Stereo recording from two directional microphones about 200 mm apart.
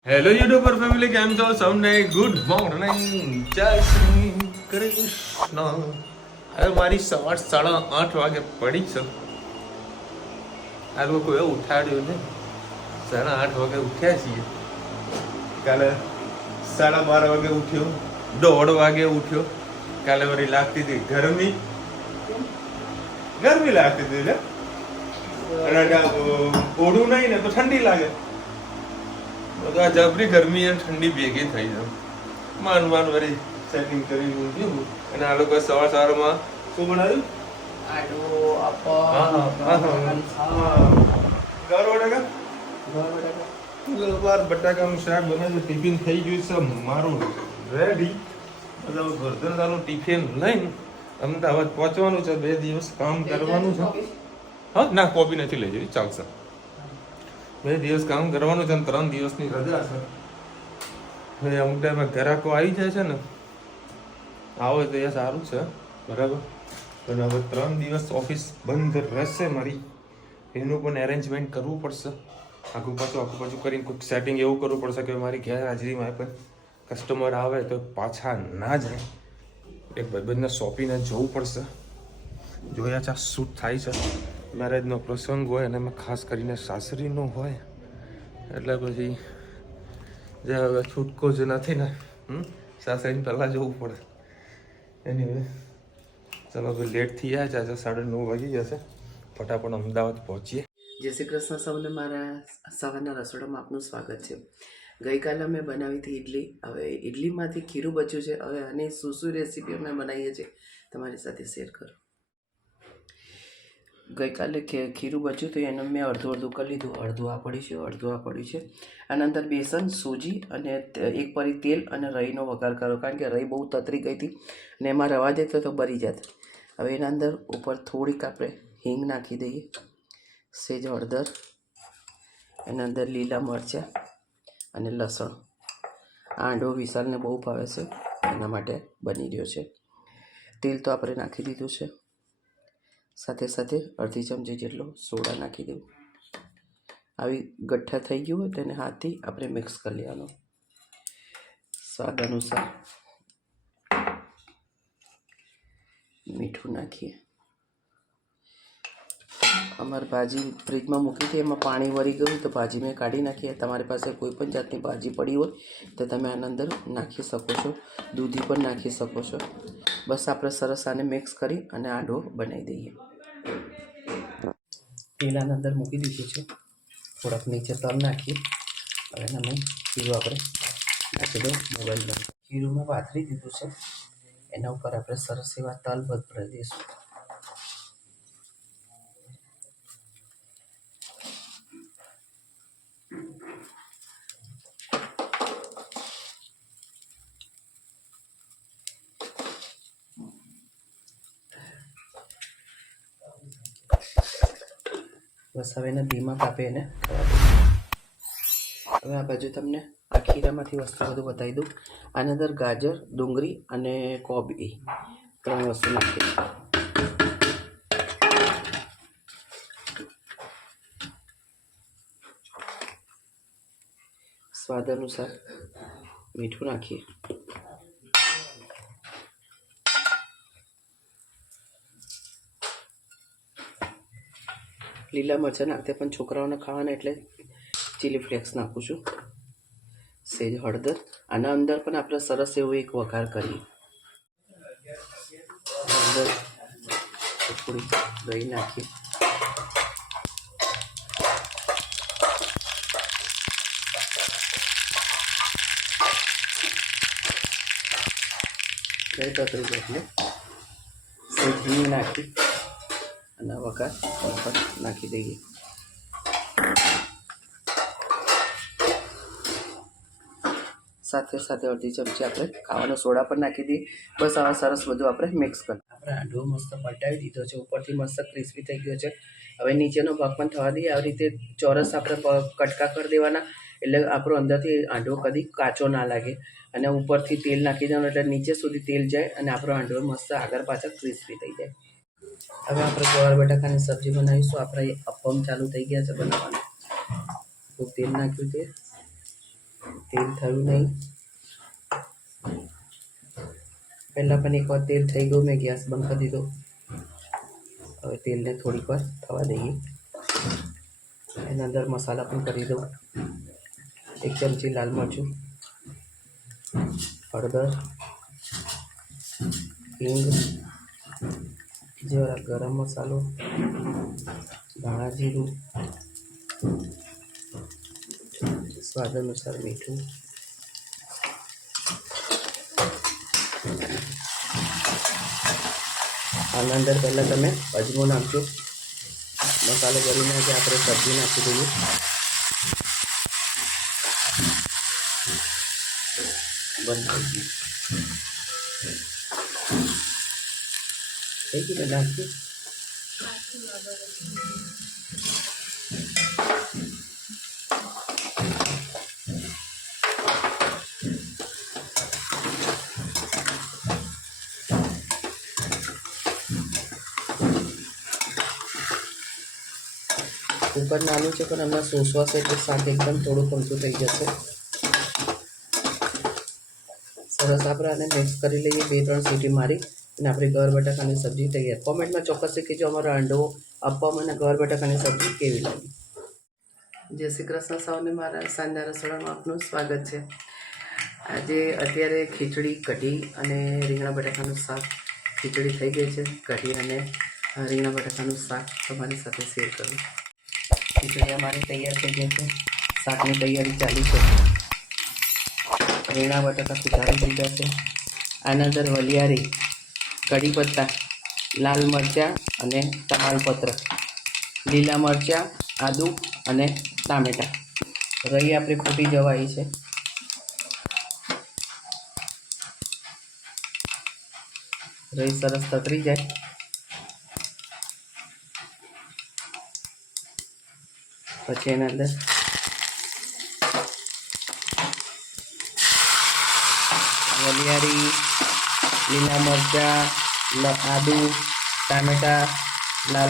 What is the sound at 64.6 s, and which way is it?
A man's voice, centre (ahead or behind).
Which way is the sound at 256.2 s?
Centre (ahead or behind).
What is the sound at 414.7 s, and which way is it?
Speech, centre (ahead or behind).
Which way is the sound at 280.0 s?
10° right (ahead or behind).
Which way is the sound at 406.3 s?
Centre (ahead or behind).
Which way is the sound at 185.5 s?
10° right (ahead or behind).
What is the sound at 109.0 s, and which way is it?
Speech, 5° left (ahead or behind).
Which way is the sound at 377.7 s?
20° right (ahead or behind).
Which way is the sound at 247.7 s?
5° right (ahead or behind).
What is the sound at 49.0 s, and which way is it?
A man's voice, centre (ahead or behind).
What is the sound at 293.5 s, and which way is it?
Speech, 15° right (ahead or behind).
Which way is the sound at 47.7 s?
Centre (ahead or behind).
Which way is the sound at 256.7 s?
Centre (ahead or behind).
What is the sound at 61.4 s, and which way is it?
A man's voice, centre (ahead or behind).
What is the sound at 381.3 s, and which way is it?
Speech, 10° right (ahead or behind).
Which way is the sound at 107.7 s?
10° left (ahead or behind).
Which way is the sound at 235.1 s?
10° right (ahead or behind).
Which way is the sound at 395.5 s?
15° left (ahead or behind).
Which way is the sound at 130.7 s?
20° right (ahead or behind).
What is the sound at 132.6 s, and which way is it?
Speech, 10° right (ahead or behind).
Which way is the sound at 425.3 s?
Centre (ahead or behind).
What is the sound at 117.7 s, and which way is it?
Speech, 5° right (ahead or behind).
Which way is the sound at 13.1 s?
Centre (ahead or behind).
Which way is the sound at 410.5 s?
5° left (ahead or behind).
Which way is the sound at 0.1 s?
Centre (ahead or behind).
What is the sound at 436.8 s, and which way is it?
Frying, centre (ahead or behind).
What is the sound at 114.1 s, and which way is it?
Speech, 10° right (ahead or behind).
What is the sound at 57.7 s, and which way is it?
A man's voice, centre (ahead or behind).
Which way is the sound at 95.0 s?
Centre (ahead or behind).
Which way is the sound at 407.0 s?
10° left (ahead or behind).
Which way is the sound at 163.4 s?
15° right (ahead or behind).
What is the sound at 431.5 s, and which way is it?
Speech, 5° right (ahead or behind).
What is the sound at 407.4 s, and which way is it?
Rattle, 5° left (ahead or behind).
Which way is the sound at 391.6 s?
10° left (ahead or behind).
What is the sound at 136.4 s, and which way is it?
Speech, 15° right (ahead or behind).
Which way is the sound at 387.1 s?
5° left (ahead or behind).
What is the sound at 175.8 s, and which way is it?
Speech, 5° right (ahead or behind).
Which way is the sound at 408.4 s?
5° right (ahead or behind).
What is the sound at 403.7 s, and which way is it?
Speech, centre (ahead or behind).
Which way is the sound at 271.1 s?
20° right (ahead or behind).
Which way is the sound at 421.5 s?
5° right (ahead or behind).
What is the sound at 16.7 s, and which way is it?
A man's voice, centre (ahead or behind).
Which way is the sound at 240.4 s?
10° right (ahead or behind).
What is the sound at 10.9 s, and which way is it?
A man's voice, centre (ahead or behind).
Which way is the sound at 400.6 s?
Centre (ahead or behind).